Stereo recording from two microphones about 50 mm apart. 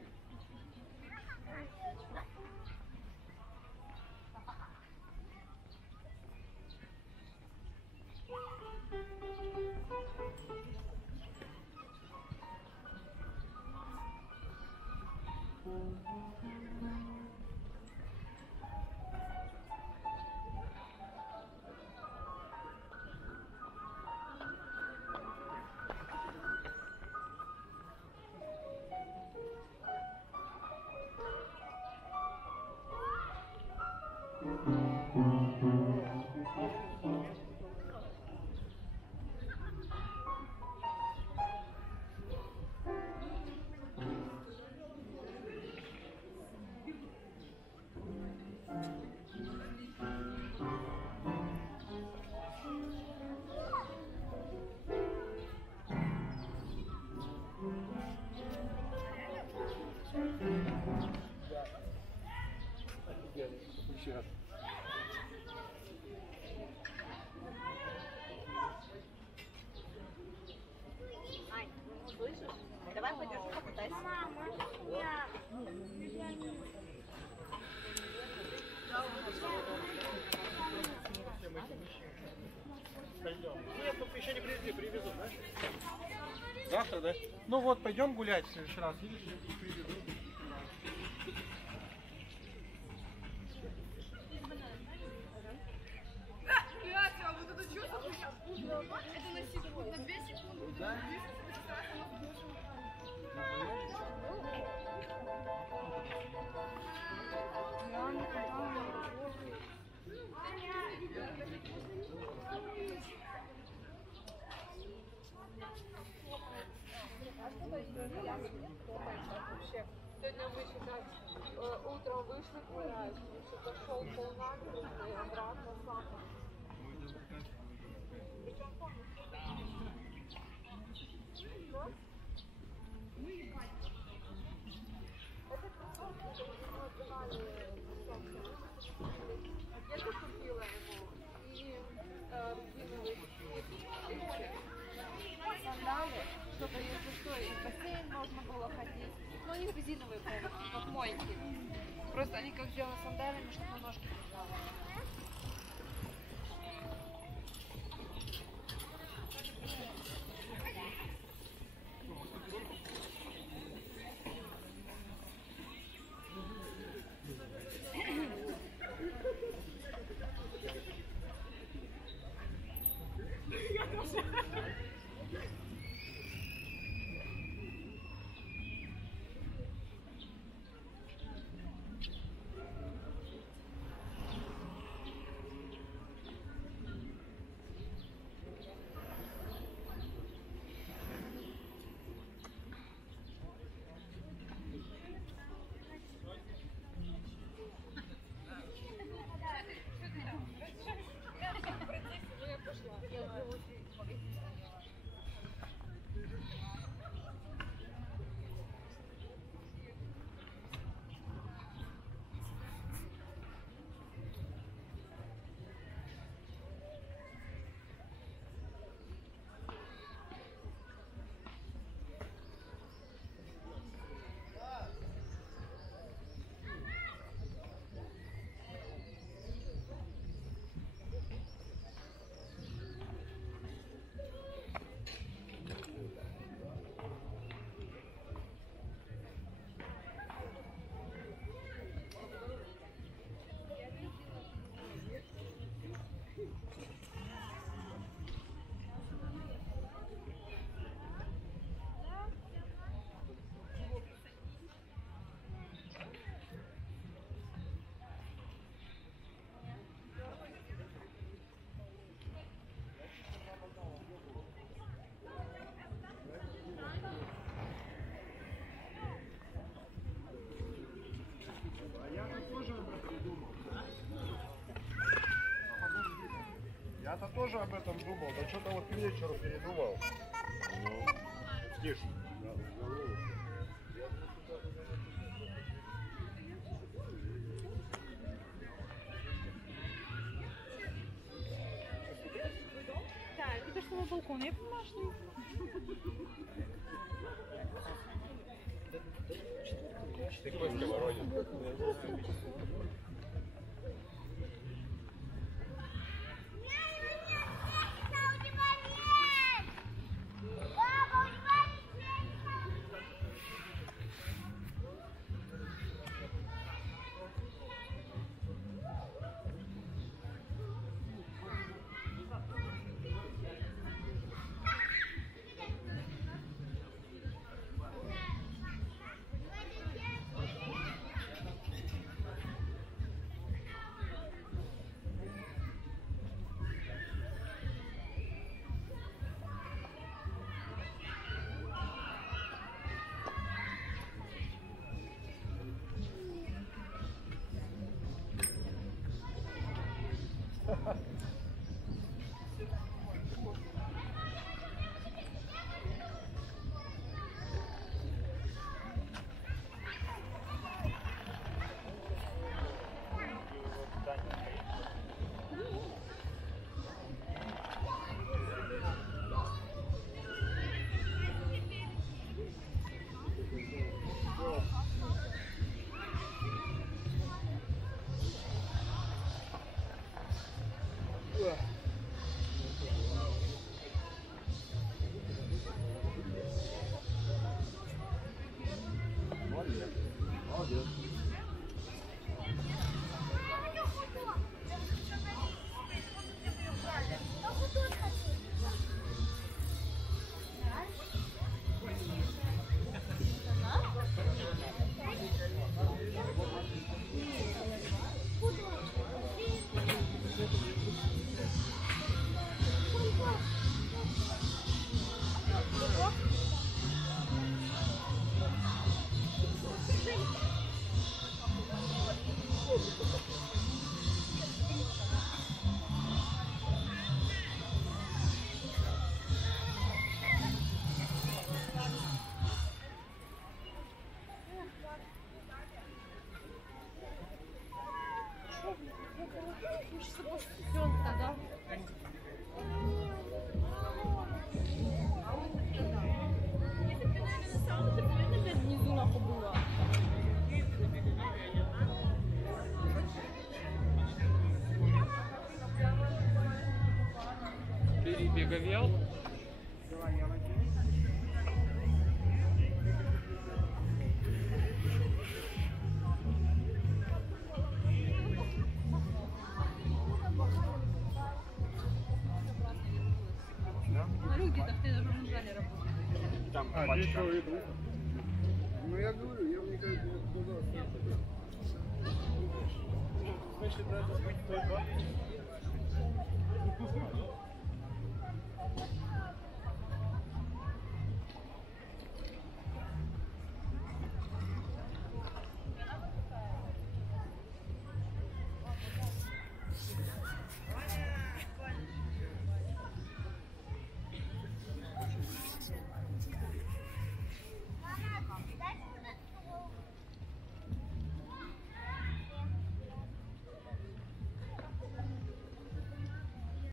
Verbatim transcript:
Siap. Нет, тут еще не привезли, привезут, да? Завтра, да? Ну вот, пойдем гулять в следующий раз, видишь, привезут. Это носить будет на две секунды, да? Сегодня мы считать, утром вышли гулять, пошел полнагрузный, обратно сам. Я купила ему и резиновые сандали, чтобы если что, и в бассейн можно было ходить. Но они резиновые, как мойки. Просто они как сделаны сандалями, чтобы ножки держала. Я-то тоже об этом думал, да что-то вот к вечеру передумал. Ну, тише. Так, это что на балконе пошли? Ты Костя Воронин. Молодец. Перебеговел. Смотрю, где-то в тренажерном зале работает. Там а, здесь что иду? Ну я говорю, я мне кажется, нет. Значит, надо быть только.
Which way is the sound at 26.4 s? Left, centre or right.
Centre.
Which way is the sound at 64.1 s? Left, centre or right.
Centre.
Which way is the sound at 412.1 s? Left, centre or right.
Centre.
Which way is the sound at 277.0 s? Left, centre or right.
Left.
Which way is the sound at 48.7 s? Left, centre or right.
Right.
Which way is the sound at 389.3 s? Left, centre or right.
Centre.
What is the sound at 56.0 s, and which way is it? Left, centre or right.
Music, centre.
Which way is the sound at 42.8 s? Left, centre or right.
Centre.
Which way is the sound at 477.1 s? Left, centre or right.
Centre.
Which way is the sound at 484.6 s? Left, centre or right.
Centre.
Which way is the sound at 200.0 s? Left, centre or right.
Centre.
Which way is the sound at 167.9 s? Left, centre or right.
Centre.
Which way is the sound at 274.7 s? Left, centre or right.
Left.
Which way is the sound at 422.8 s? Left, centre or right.
Centre.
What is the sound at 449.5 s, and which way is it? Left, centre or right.
Music, left.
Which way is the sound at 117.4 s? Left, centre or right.
Centre.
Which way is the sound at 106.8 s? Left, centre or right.
Centre.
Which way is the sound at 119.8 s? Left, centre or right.
Right.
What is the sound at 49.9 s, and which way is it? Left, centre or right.
Music, centre.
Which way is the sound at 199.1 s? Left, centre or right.
Left.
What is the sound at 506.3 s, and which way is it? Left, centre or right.
Music, centre.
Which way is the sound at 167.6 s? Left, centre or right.
Left.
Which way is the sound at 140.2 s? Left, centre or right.
Centre.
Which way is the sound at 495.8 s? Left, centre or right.
Centre.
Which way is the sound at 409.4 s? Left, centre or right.
Left.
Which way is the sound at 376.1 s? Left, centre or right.
Centre.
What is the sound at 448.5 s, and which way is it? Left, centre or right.
Music, centre.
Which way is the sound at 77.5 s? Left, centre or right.
Right.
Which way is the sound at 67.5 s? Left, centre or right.
Left.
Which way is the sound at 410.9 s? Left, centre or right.
Centre.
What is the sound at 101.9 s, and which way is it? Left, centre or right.
Music, right.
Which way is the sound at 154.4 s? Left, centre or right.
Right.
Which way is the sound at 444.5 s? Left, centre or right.
Left.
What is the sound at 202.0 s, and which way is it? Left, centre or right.
Vehicle, centre.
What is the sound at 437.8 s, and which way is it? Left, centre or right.
Cat, centre.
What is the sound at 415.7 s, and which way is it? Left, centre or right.
Music, left.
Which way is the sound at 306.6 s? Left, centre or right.
Left.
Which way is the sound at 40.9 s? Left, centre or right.
Left.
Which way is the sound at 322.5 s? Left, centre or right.
Left.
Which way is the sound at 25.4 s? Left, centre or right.
Centre.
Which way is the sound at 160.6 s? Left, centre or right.
Left.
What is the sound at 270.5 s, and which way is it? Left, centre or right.
Music, left.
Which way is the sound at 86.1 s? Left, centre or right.
Right.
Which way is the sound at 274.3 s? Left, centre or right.
Centre.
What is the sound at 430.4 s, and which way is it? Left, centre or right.
Music, left.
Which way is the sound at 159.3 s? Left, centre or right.
Left.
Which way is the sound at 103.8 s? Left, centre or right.
Centre.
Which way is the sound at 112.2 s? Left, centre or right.
Centre.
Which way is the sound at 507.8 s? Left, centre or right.
Centre.